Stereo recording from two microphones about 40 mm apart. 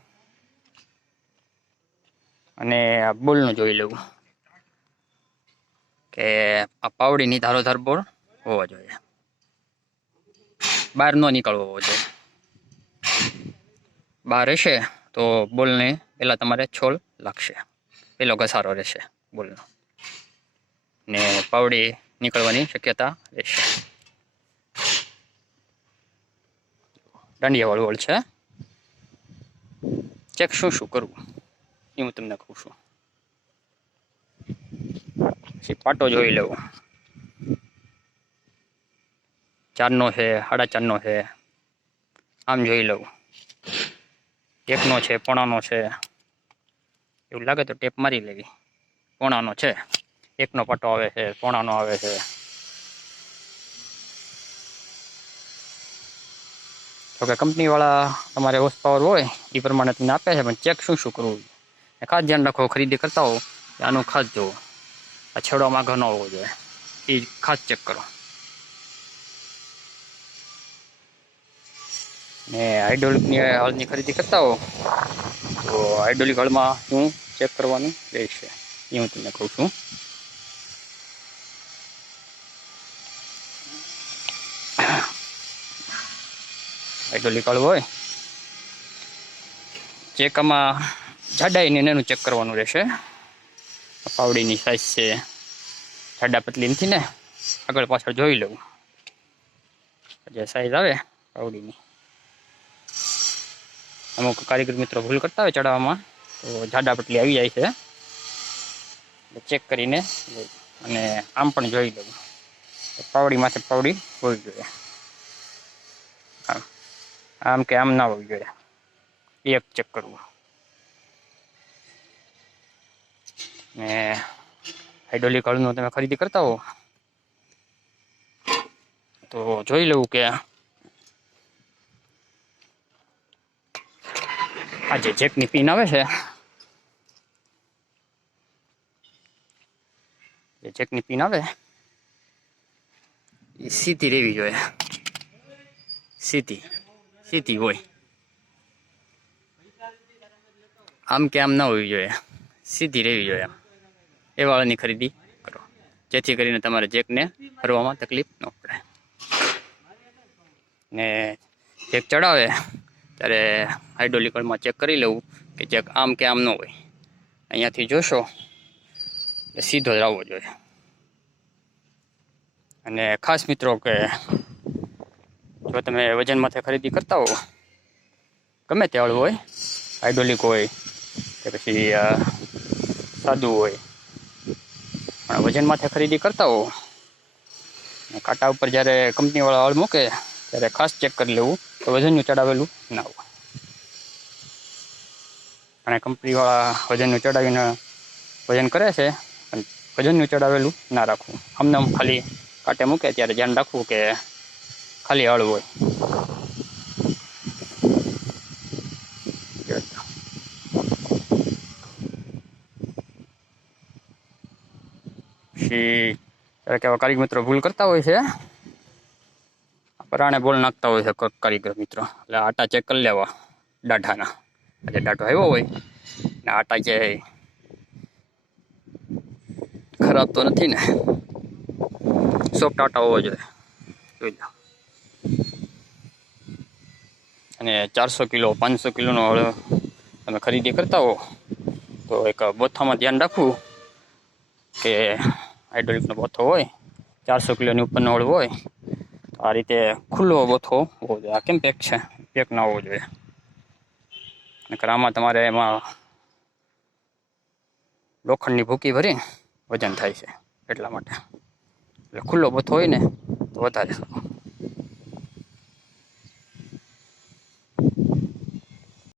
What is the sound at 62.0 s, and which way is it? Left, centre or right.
Speech, left.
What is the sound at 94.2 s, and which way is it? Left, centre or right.
Speech, centre.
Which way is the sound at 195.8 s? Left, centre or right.
Centre.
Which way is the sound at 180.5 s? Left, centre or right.
Centre.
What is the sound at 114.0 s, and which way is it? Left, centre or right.
Music, centre.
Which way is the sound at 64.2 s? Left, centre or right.
Left.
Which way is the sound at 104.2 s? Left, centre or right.
Centre.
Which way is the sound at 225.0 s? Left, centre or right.
Centre.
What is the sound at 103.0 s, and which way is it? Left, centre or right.
Rub, centre.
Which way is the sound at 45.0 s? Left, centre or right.
Centre.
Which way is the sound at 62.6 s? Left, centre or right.
Left.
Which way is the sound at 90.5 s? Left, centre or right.
Centre.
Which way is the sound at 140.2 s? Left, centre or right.
Left.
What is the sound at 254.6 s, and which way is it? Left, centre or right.
Speech, left.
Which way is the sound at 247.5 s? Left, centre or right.
Left.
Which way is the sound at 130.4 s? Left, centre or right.
Centre.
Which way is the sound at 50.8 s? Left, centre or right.
Left.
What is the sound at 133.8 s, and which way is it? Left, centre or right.
Vehicle, centre.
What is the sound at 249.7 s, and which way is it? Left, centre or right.
Speech, left.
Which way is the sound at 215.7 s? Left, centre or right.
Left.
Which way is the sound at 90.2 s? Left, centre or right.
Centre.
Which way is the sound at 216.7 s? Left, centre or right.
Left.